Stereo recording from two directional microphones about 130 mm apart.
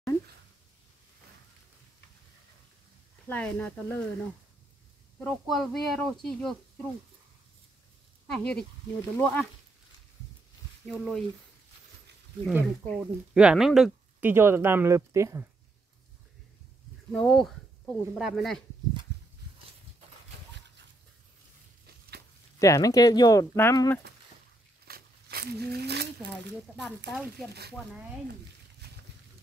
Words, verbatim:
lại là tao lơ nó rồi qual về rồi chỉ vô trụ à nhiều đi nhiều tao lúa à nhiều lùi nhiều cồn gà nắng được cái vô tao đam lợp tí nô thùng tao đam cái nàyแต่นั่นแกโยดำนะนี่ก็ให้โยดดำเต้าเจียมพวกไหน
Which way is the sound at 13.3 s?
5° right (ahead or behind).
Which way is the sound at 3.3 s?
15° left (ahead or behind).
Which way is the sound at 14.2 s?
20° right (ahead or behind).